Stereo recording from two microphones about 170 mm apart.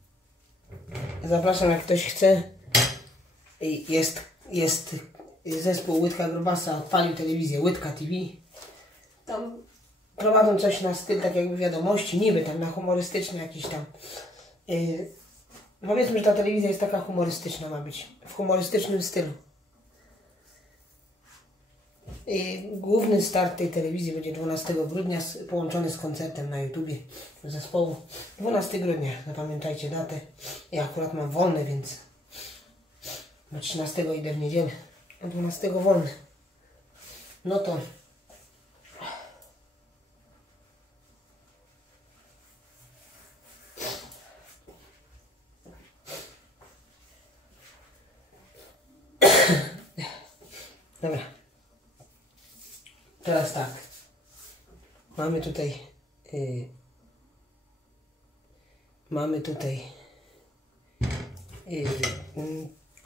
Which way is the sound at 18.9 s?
Centre (ahead or behind).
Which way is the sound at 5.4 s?
20° left (ahead or behind).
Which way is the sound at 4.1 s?
Centre (ahead or behind).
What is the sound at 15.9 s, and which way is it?
Speech, centre (ahead or behind).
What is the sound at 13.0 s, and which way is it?
Speech, centre (ahead or behind).